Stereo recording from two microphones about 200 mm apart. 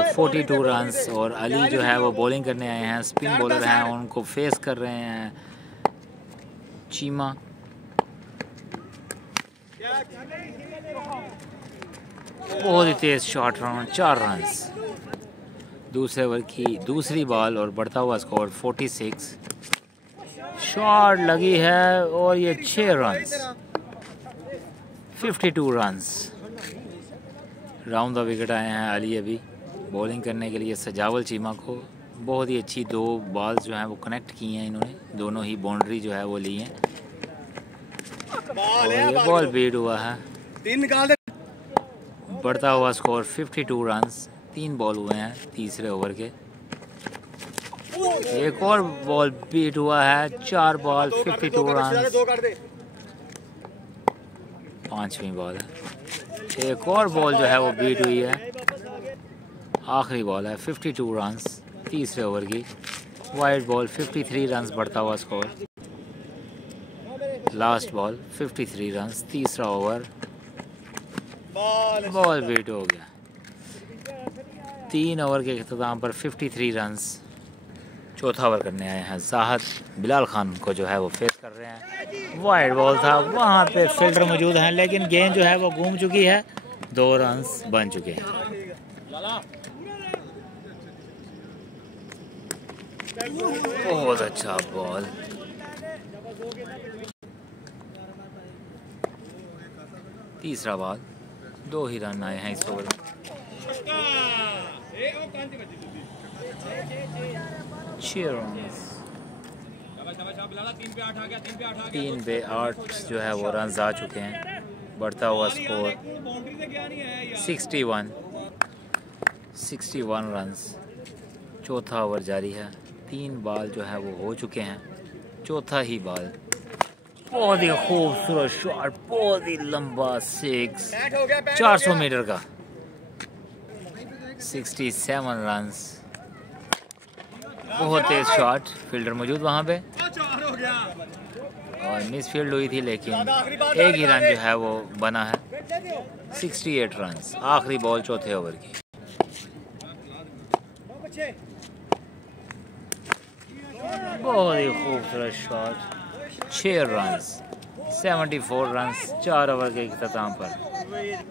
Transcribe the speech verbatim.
बयालीस रन्स और अली जो है वो बॉलिंग करने आए हैं, स्पिन बॉलर हैं, उनको फेस कर रहे हैं चीमा। बहुत ही तेज शॉट राउंड, चार रन्स। दूसरे ओवर की दूसरी बॉल और बढ़ता हुआ स्कोर छियालीस। शॉट लगी है और ये छः रन्स, बावन रन्स। राउंड द विकेट आए हैं अली अभी बॉलिंग करने के लिए सजावल चीमा को। बहुत ही अच्छी दो बॉल्स जो हैं वो कनेक्ट की हैं इन्होंने, दोनों ही बाउंड्री जो है वो ली हैं और ये बॉल बीट हुआ है। बढ़ता हुआ स्कोर बावन रन्स। तीन बॉल हुए हैं तीसरे ओवर के। एक और बॉल बीट हुआ है, चार बॉल बावन रन्स। पांचवी बॉल है, एक और बॉल जो है वो बीट हुई है। आखिरी बॉल है, बावन रन्स तीसरे ओवर की। वाइड बॉल तिरेपन रन्स, बढ़ता हुआ स्कोर। लास्ट बॉल तिरेपन रन्स, तीसरा ओवर। बॉल बीट हो गया। तीन ओवर के इख्तिताम पर तिरेपन रन्स। चौथा ओवर करने आए हैं साहद, बिलाल खान को जो है वो फेस कर रहे हैं। वाइड बॉल था, वहाँ पे फील्डर मौजूद हैं लेकिन गेंद जो है वो घूम चुकी है। दो रन्स बन चुके हैं। बहुत अच्छा बॉल। तीसरा बॉल, दो ही रन आए हैं इस ओवर में। छह रन, तीन पे आठ जो है वो रन आ चुके हैं। बढ़ता हुआ स्कोर इकसठ इकसठ रन्स। चौथा ओवर जारी है। तीन बॉल जो है वो हो चुके हैं, चौथा ही बॉल। बहुत ही खूबसूरत शॉट, बहुत ही लंबा सिक्स, चार सौ मीटर का। सड़सठ रन्स। बहुत तेज शॉट, फील्डर मौजूद वहां पे और मिस फील्ड हुई थी लेकिन एक ही रन जो है वो बना है। अड़सठ रन्स। आखिरी बॉल चौथे ओवर की। बहुत ही खूबसूरत शॉट, छह रन्स, चौहत्तर रन्स चार ओवर के इख्तिताम पर।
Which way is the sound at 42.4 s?
Centre (ahead or behind).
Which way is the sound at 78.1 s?
Centre (ahead or behind).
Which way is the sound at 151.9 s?
5° left (ahead or behind).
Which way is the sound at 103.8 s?
55° left (ahead or behind).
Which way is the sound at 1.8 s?
Centre (ahead or behind).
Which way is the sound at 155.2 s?
10° left (ahead or behind).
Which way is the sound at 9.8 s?
55° left (ahead or behind).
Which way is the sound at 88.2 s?
60° right (ahead or behind).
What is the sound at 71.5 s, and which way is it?
Speech, 40° left (ahead or behind).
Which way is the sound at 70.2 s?
10° right (ahead or behind).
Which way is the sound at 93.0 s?
45° left (ahead or behind).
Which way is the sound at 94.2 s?
Centre (ahead or behind).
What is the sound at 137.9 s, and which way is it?
Speech, 5° right (ahead or behind).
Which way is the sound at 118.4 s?
45° left (ahead or behind).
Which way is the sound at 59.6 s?
Centre (ahead or behind).